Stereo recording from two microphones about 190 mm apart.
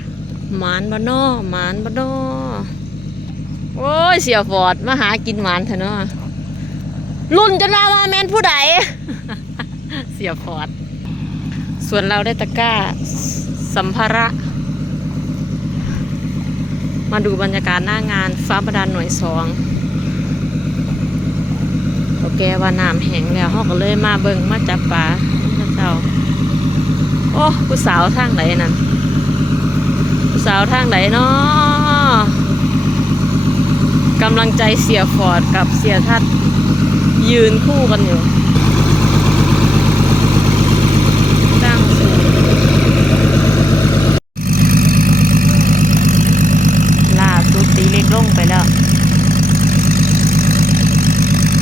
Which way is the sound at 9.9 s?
5° right (ahead or behind).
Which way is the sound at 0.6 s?
30° left (ahead or behind).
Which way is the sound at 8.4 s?
10° right (ahead or behind).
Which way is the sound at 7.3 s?
10° left (ahead or behind).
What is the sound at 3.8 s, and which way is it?
Speech, centre (ahead or behind).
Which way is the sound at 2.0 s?
5° left (ahead or behind).